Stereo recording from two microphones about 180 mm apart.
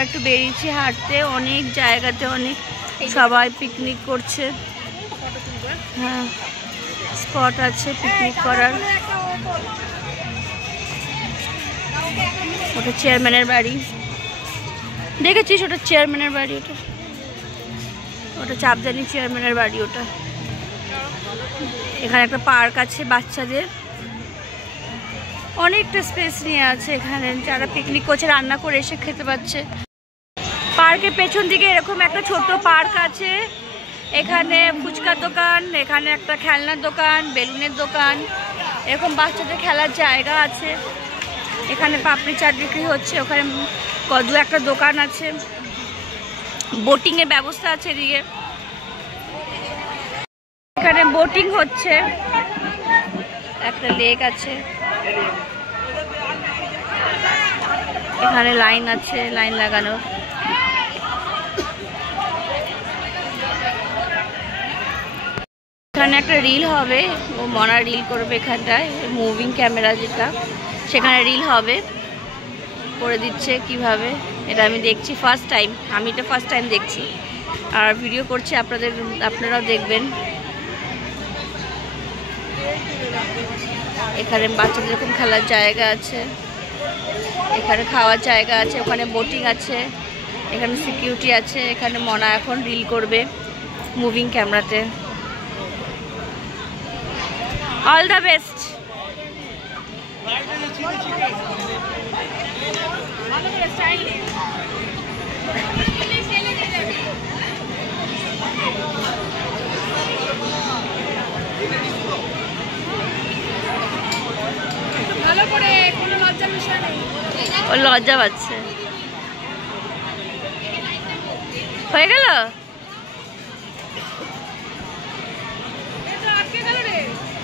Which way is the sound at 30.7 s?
Centre (ahead or behind).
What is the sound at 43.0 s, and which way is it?
A woman's voice, 15° right (ahead or behind).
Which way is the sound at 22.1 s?
5° right (ahead or behind).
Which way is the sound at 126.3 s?
65° right (ahead or behind).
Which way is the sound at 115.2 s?
65° right (ahead or behind).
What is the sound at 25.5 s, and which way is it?
A woman's voice, 10° right (ahead or behind).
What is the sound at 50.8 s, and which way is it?
A woman's voice, 5° right (ahead or behind).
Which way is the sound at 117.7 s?
5° right (ahead or behind).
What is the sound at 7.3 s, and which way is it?
Speech, 10° right (ahead or behind).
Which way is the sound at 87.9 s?
Centre (ahead or behind).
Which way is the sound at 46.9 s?
5° right (ahead or behind).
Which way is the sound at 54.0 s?
5° left (ahead or behind).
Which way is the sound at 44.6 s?
Centre (ahead or behind).